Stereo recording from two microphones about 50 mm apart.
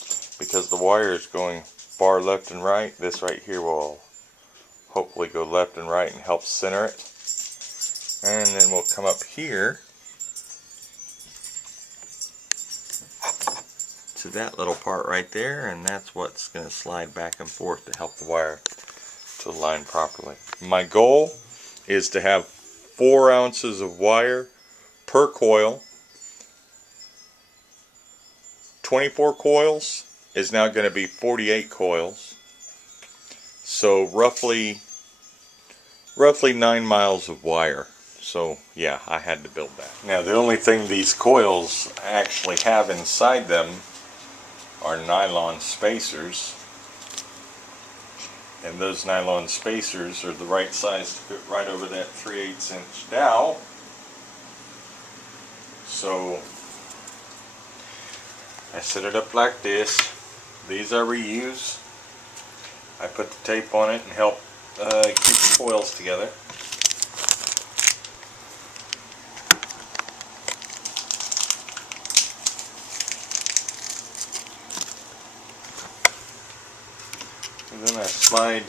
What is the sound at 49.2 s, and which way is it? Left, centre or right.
Speech, centre.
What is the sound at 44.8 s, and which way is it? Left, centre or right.
Speech, centre.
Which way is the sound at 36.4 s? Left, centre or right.
Centre.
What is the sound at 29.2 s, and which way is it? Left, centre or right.
Speech, centre.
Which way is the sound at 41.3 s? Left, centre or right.
Centre.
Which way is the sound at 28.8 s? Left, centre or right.
Centre.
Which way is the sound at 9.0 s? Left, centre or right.
Centre.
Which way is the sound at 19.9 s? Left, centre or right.
Centre.